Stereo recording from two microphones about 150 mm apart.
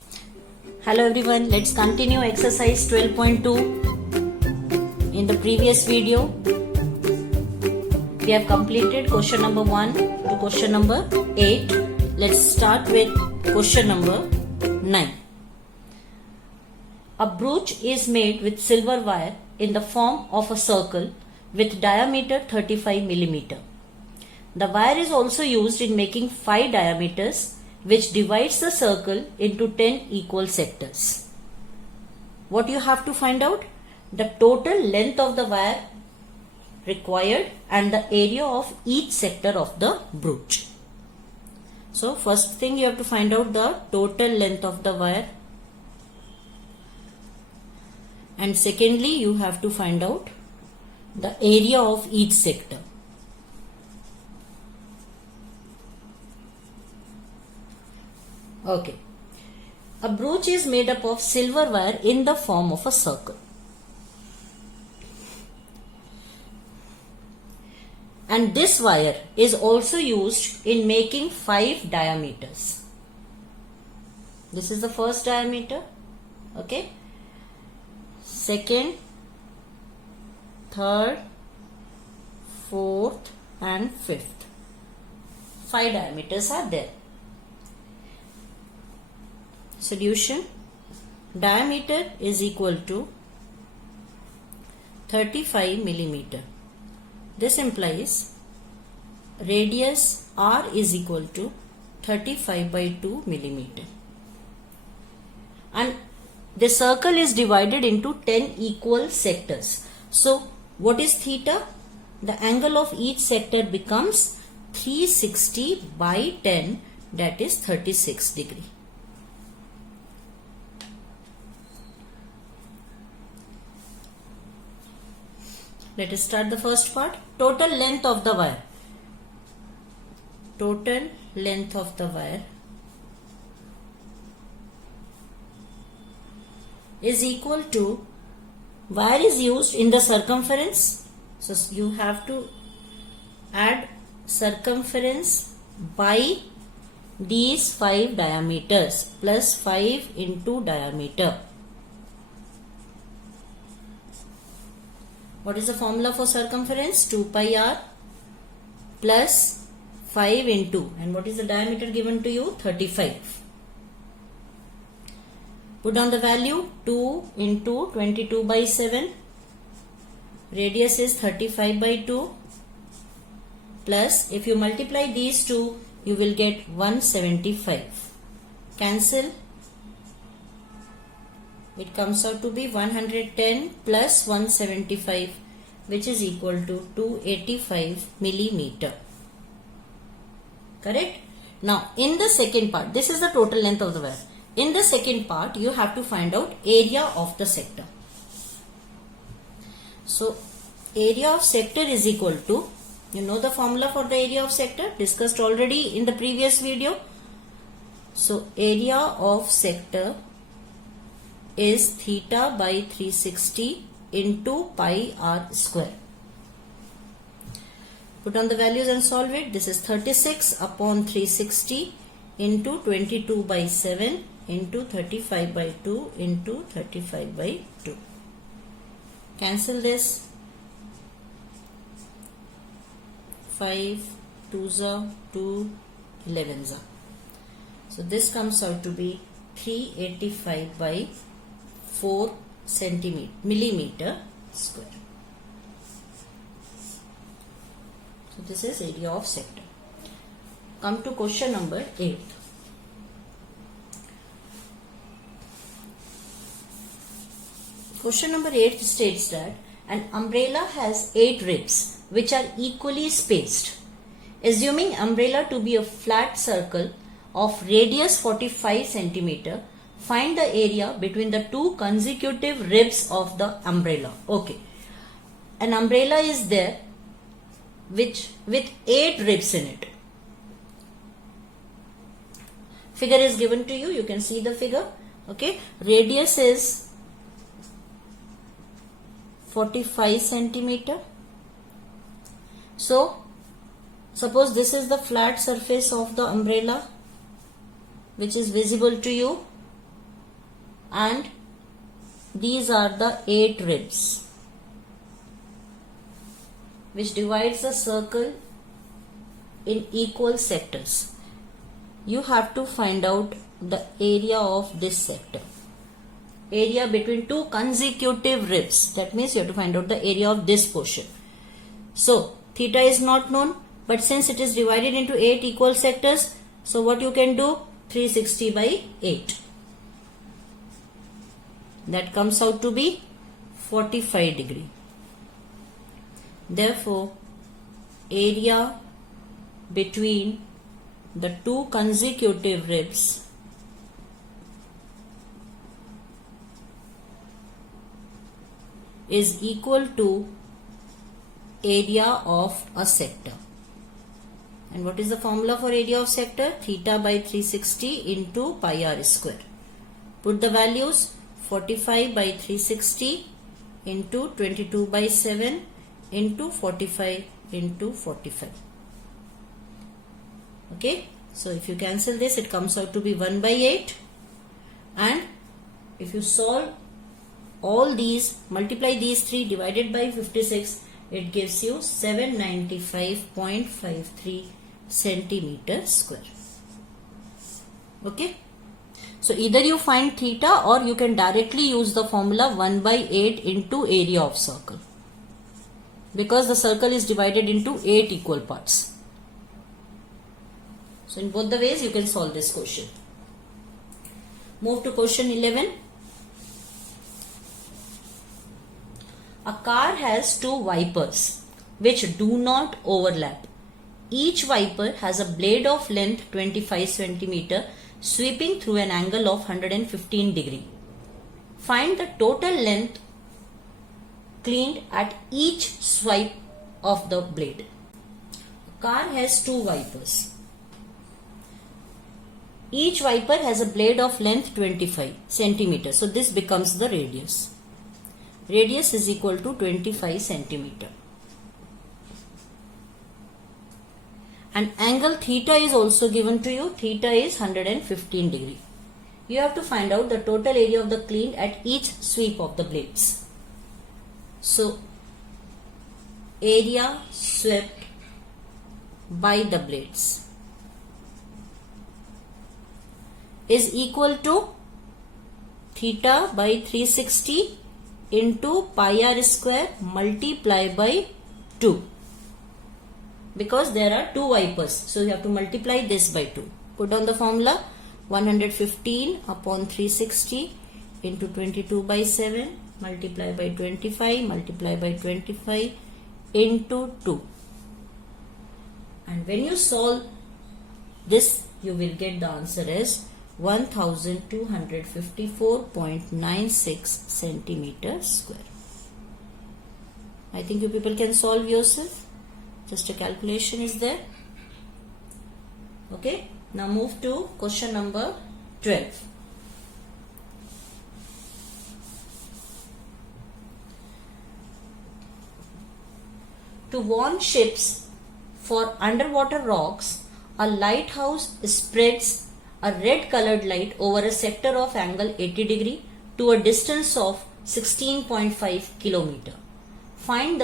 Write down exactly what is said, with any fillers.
Hello everyone, let's continue exercise twelve point two. In the previous video, we have completed question number one to question number eight. Let's start with question number nine. A brooch is made with silver wire in the form of a circle with diameter thirty-five millimeters. The wire is also used in making five diameters, which divides the circle into ten equal sectors. What you have to find out? The total length of the wire required and the area of each sector of the brooch. So first thing you have to find out the total length of the wire, and secondly you have to find out the area of each sector. Okay, a brooch is made up of silver wire in the form of a circle, and this wire is also used in making five diameters. This is the first diameter, okay, second, third, fourth and fifth. Five diameters are there. Solution: diameter is equal to thirty-five millimeters. This implies radius R is equal to thirty-five by two millimeters. And the circle is divided into ten equal sectors. So what is theta? The angle of each sector becomes three hundred sixty by ten, that is thirty-six degrees. Let us start the first part. Total length of the wire. Total length of the wire is equal to, wire is used in the circumference. So you have to add circumference by these five diameters plus five into diameter. What is the formula for circumference? two pi r plus five into, and what is the diameter given to you? thirty-five. Put down the value. two into twenty-two by seven. Radius is thirty-five by two. Plus, if you multiply these two, you will get one hundred seventy-five. Cancel. It comes out to be one hundred ten plus one hundred seventy-five, which is equal to two hundred eighty-five millimeters. Correct? Now, in the second part, this is the total length of the wire. In the second part, you have to find out area of the sector. So, area of sector is equal to, you know the formula for the area of sector, discussed already in the previous video. So, area of sector is theta by three hundred sixty into pi r square. Put on the values and solve it. This is thirty-six upon three hundred sixty into twenty-two by seven into thirty-five by two into thirty-five by two. Cancel this. five, two za, two, eleven za. So this comes out to be three hundred eighty-five by four centimeter millimeter square. So this is area of sector. Come to question number eight. Question number eight states that an umbrella has eight ribs which are equally spaced. Assuming umbrella to be a flat circle of radius forty-five centimeters, find the area between the two consecutive ribs of the umbrella. Okay, an umbrella is there which with eight ribs in it. Figure is given to you. You can see the figure. Okay. Radius is forty-five centimeter. So, suppose this is the flat surface of the umbrella which is visible to you, and these are the eight ribs which divides the circle in equal sectors. You have to find out the area of this sector. Area between two consecutive ribs. That means you have to find out the area of this portion. So, theta is not known, but since it is divided into eight equal sectors, so what you can do? three hundred sixty by eight. That comes out to be forty-five degree. Therefore, area between the two consecutive ribs is equal to area of a sector. And what is the formula for area of sector? Theta by three hundred sixty into pi r square. Put the values. forty-five by three hundred sixty into twenty-two by seven into forty-five into forty-five. Okay. So if you cancel this, it comes out to be one by eight. And if you solve all these, multiply these three divided by fifty-six, it gives you seven hundred ninety-five point five three centimeter square. Okay. So either you find theta, or you can directly use the formula one by eight into area of circle, because the circle is divided into eight equal parts. So in both the ways you can solve this question. Move to question eleven. A car has two wipers which do not overlap. Each wiper has a blade of length twenty-five centimeter sweeping through an angle of one hundred fifteen degree. Find the total length cleaned at each swipe of the blade. A car has two wipers. Each wiper has a blade of length twenty-five centimeter. So this becomes the radius. Radius is equal to twenty-five centimeter. And angle theta is also given to you. Theta is one hundred fifteen degree. You have to find out the total area of the cleaned at each sweep of the blades. So, area swept by the blades is equal to theta by three hundred sixty into pi r square multiplied by two. Because there are two wipers, so you have to multiply this by two. Put on the formula. one hundred fifteen upon three hundred sixty into twenty-two by seven multiply by twenty-five multiply by twenty-five into two. And when you solve this, you will get the answer as one thousand two hundred fifty-four point nine six centimeter square. I think you people can solve yourself. Just a calculation is there. Okay. Now move to question number twelve. To warn ships for underwater rocks, a lighthouse spreads a red colored light over a sector of angle eighty degree to a distance of sixteen point five kilometer. Find the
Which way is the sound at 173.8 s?
55° left (ahead or behind).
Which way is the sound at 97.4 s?
55° left (ahead or behind).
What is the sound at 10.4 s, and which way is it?
Speech, 15° left (ahead or behind).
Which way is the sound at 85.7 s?
30° left (ahead or behind).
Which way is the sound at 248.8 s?
35° left (ahead or behind).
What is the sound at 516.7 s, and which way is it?
A woman's voice, 10° right (ahead or behind).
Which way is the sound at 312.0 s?
30° left (ahead or behind).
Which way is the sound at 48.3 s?
50° left (ahead or behind).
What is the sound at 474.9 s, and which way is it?
A woman's voice, 55° left (ahead or behind).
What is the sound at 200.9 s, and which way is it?
A woman's voice, 55° left (ahead or behind).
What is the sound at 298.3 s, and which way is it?
Speech, 30° left (ahead or behind).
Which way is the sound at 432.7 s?
10° left (ahead or behind).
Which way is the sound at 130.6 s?
60° left (ahead or behind).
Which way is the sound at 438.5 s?
40° left (ahead or behind).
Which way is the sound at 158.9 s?
55° left (ahead or behind).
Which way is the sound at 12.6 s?
45° left (ahead or behind).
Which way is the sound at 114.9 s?
60° left (ahead or behind).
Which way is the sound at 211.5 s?
60° left (ahead or behind).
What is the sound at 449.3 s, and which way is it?
A woman's voice, 15° right (ahead or behind).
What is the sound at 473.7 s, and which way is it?
Speech, 35° left (ahead or behind).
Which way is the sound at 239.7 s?
65° left (ahead or behind).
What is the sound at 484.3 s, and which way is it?
A woman's voice, 45° left (ahead or behind).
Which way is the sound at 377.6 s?
40° left (ahead or behind).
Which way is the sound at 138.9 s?
45° left (ahead or behind).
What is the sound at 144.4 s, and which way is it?
A woman's voice, 60° left (ahead or behind).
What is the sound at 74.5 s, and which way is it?
Speech, 30° left (ahead or behind).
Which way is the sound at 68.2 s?
30° left (ahead or behind).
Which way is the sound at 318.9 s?
35° left (ahead or behind).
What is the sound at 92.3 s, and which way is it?
A woman's voice, 50° left (ahead or behind).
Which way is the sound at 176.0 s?
45° left (ahead or behind).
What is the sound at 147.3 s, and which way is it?
A woman's voice, 35° left (ahead or behind).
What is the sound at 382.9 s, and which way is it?
A woman's voice, 55° left (ahead or behind).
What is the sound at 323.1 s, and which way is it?
A woman's voice, 55° left (ahead or behind).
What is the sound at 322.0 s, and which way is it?
A woman's voice, 50° left (ahead or behind).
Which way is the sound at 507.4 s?
20° left (ahead or behind).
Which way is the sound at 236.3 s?
45° left (ahead or behind).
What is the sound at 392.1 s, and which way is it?
Speech, 30° left (ahead or behind).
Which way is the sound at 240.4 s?
50° left (ahead or behind).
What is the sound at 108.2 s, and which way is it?
Speech, centre (ahead or behind).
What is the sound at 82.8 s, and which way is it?
Speech, 35° left (ahead or behind).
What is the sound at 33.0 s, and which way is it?
A woman's voice, 45° left (ahead or behind).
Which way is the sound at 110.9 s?
50° left (ahead or behind).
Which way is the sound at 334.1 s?
45° left (ahead or behind).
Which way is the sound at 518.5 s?
5° right (ahead or behind).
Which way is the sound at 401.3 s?
20° left (ahead or behind).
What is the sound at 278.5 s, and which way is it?
A woman's voice, centre (ahead or behind).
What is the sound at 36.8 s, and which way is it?
A woman's voice, 10° left (ahead or behind).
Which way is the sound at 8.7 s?
10° left (ahead or behind).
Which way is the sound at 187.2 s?
50° left (ahead or behind).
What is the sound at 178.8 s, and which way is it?
A woman's voice, 45° left (ahead or behind).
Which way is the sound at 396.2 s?
35° left (ahead or behind).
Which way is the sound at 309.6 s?
15° right (ahead or behind).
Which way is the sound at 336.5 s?
55° left (ahead or behind).